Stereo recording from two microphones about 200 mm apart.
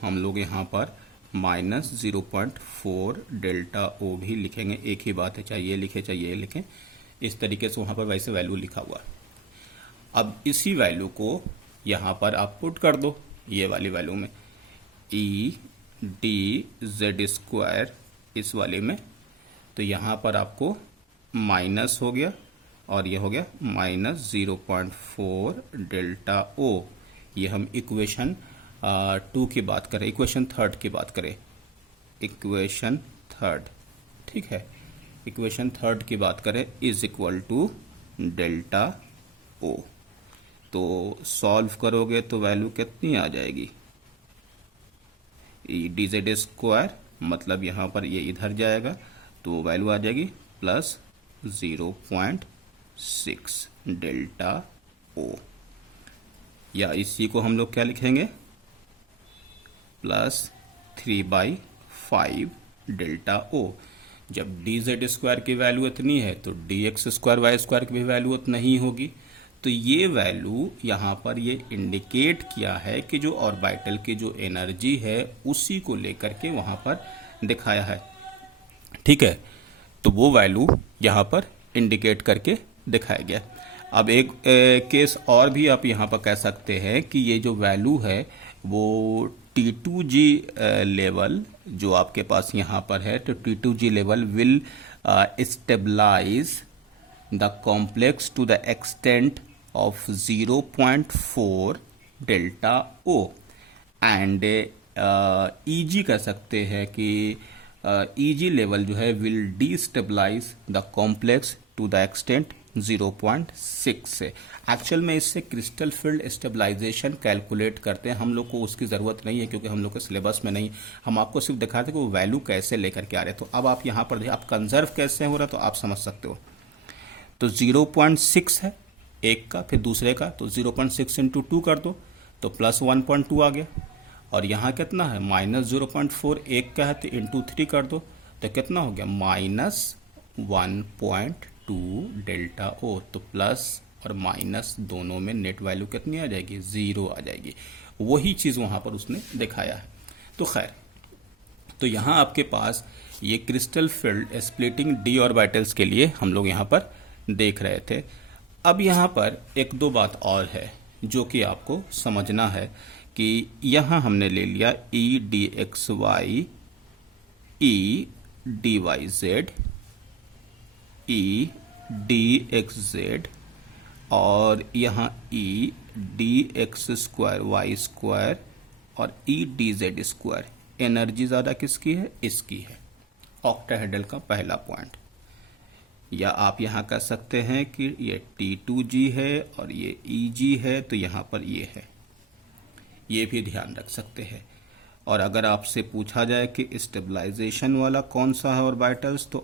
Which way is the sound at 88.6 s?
50° right (ahead or behind).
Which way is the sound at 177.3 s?
55° right (ahead or behind).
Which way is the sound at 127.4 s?
60° right (ahead or behind).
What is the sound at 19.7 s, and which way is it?
Speech, 45° right (ahead or behind).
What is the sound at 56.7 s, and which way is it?
Speech, 55° right (ahead or behind).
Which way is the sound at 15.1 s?
55° right (ahead or behind).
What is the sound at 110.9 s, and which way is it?
Speech, 55° right (ahead or behind).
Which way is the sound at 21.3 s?
55° right (ahead or behind).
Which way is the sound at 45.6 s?
60° right (ahead or behind).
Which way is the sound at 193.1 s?
50° right (ahead or behind).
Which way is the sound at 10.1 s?
50° right (ahead or behind).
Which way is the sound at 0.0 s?
55° right (ahead or behind).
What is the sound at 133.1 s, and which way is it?
A man's voice, 50° right (ahead or behind).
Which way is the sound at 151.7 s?
50° right (ahead or behind).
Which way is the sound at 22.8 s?
60° right (ahead or behind).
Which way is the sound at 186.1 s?
55° right (ahead or behind).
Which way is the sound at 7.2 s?
50° right (ahead or behind).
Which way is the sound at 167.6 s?
60° right (ahead or behind).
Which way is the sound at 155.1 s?
50° right (ahead or behind).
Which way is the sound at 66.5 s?
50° right (ahead or behind).